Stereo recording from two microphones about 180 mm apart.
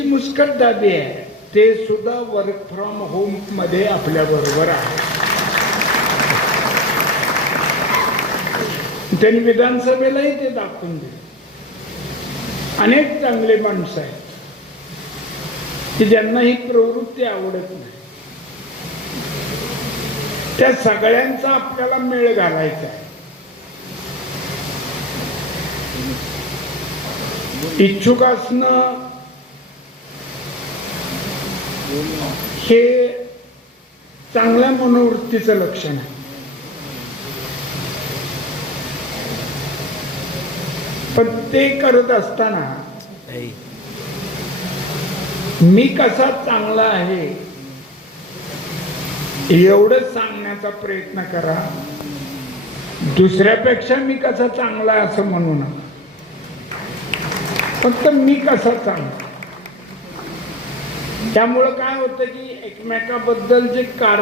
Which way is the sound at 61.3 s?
40° left (ahead or behind).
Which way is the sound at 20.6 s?
40° left (ahead or behind).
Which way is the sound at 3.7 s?
40° left (ahead or behind).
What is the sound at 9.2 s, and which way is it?
A man's voice, 40° left (ahead or behind).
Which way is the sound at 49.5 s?
40° left (ahead or behind).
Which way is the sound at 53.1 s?
35° left (ahead or behind).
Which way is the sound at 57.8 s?
40° left (ahead or behind).